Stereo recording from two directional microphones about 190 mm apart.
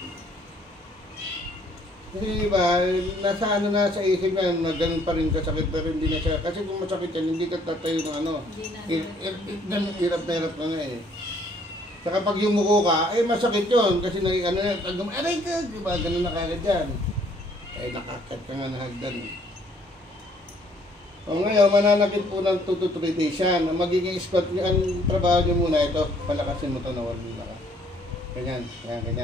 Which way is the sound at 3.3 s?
25° right (ahead or behind).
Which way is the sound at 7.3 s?
25° right (ahead or behind).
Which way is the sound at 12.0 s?
25° right (ahead or behind).